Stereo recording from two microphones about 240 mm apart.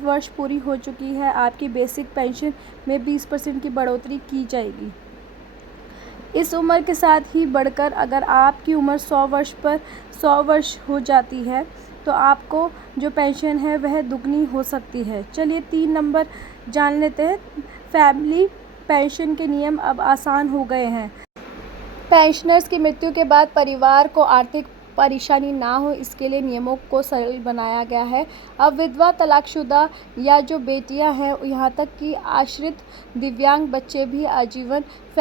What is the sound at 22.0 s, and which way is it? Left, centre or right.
A woman's voice, centre.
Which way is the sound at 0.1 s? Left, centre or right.
Right.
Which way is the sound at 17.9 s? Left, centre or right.
Right.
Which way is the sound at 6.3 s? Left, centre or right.
Centre.